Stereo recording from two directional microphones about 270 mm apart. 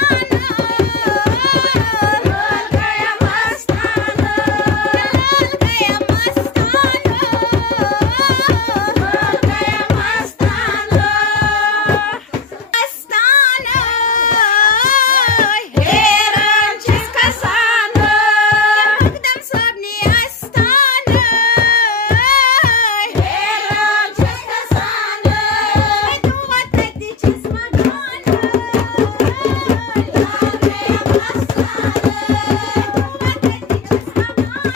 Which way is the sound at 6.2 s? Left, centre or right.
Left.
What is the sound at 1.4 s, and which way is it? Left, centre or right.
Tabla, left.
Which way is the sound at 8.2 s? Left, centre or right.
Left.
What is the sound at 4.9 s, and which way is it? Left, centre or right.
Tabla, left.